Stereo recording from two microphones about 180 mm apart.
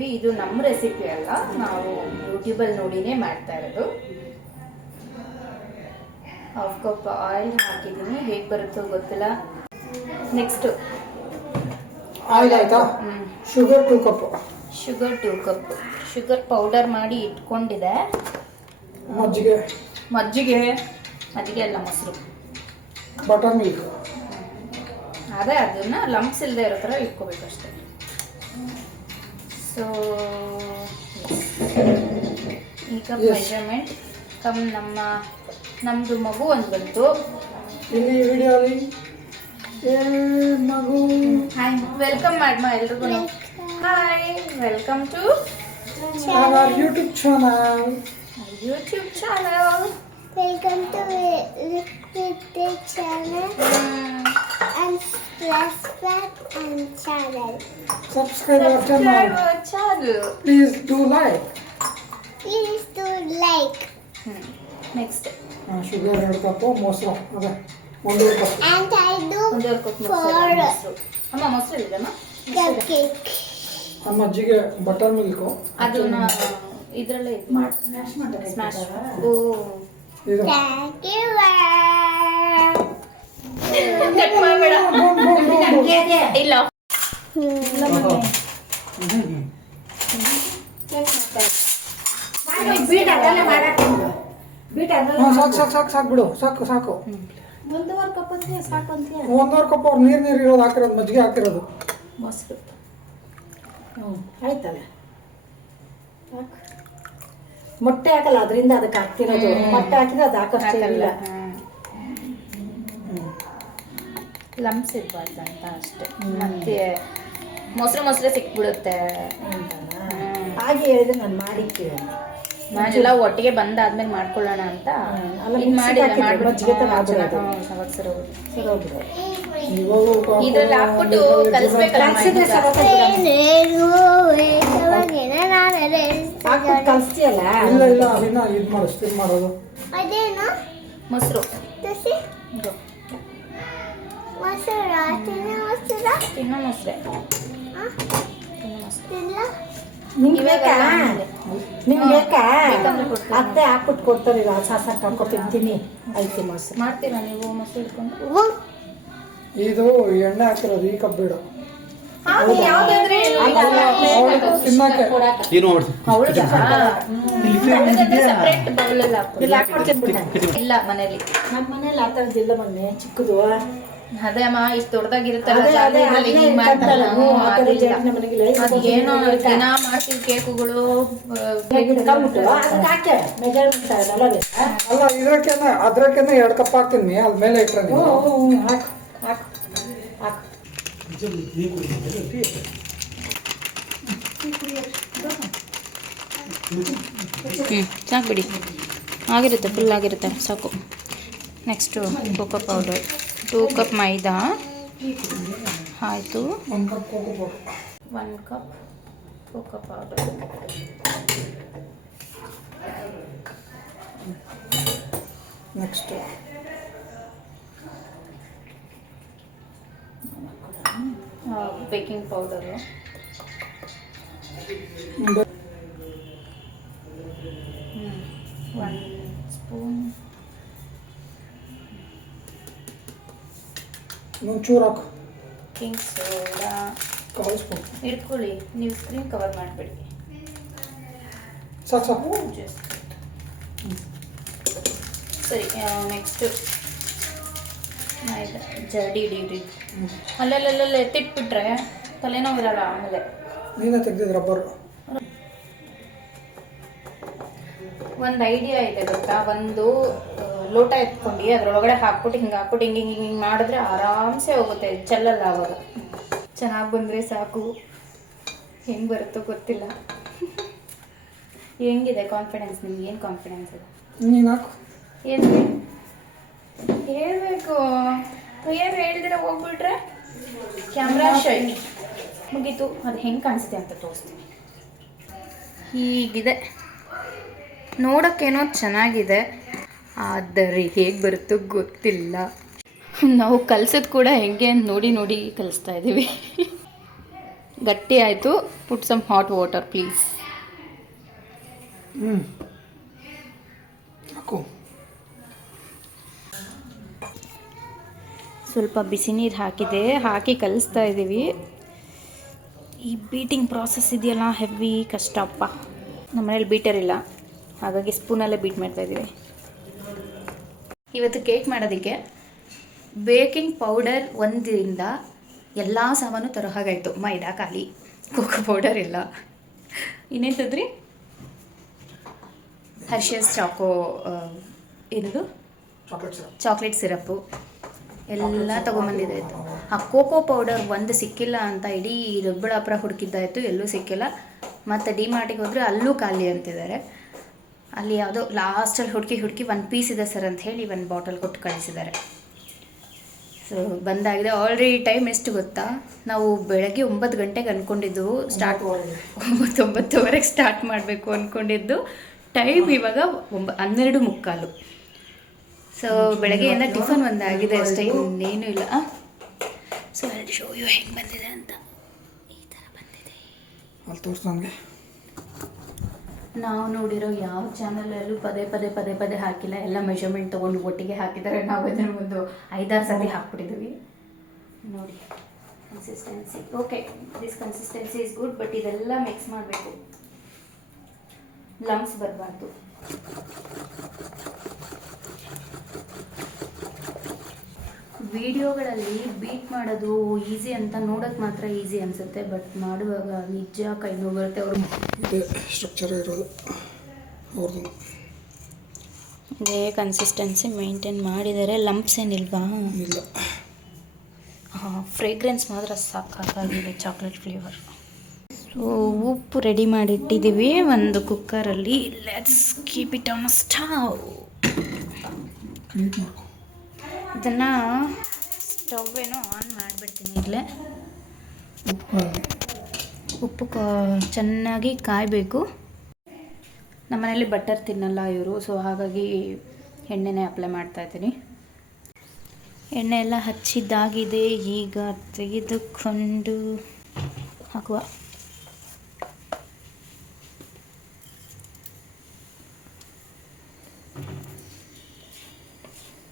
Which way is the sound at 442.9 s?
5° left (ahead or behind).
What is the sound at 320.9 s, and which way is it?
A woman's voice, 10° right (ahead or behind).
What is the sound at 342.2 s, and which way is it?
A woman's voice, 15° right (ahead or behind).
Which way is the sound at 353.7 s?
Centre (ahead or behind).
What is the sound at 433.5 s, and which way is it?
A woman's voice, centre (ahead or behind).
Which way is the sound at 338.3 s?
10° right (ahead or behind).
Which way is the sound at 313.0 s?
5° right (ahead or behind).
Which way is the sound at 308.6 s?
10° right (ahead or behind).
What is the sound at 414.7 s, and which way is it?
A woman's voice, 10° right (ahead or behind).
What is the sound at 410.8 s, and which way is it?
A woman's voice, 40° right (ahead or behind).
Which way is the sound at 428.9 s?
5° right (ahead or behind).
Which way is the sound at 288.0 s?
15° right (ahead or behind).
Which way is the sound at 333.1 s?
10° right (ahead or behind).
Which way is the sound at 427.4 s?
5° left (ahead or behind).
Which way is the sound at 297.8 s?
25° right (ahead or behind).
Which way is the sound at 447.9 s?
50° left (ahead or behind).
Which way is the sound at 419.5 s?
Centre (ahead or behind).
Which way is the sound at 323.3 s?
5° right (ahead or behind).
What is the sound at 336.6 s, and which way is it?
A woman's voice, 10° right (ahead or behind).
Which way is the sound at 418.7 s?
10° left (ahead or behind).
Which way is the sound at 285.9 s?
15° right (ahead or behind).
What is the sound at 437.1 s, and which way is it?
A woman's voice, centre (ahead or behind).